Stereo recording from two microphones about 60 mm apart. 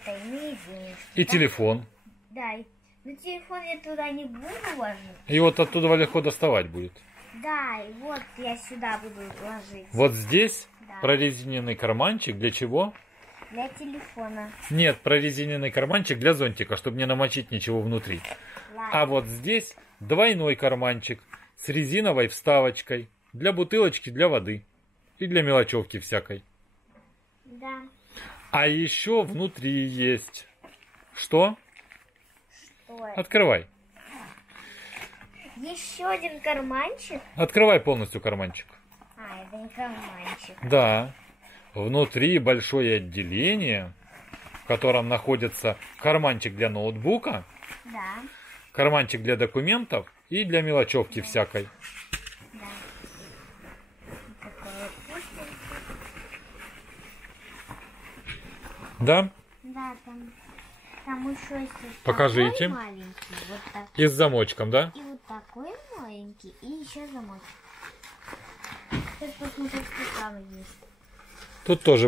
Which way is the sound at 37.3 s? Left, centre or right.
Left.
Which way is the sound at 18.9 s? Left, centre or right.
Left.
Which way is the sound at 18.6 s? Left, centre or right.
Centre.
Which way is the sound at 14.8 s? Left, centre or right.
Left.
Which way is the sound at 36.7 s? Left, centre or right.
Centre.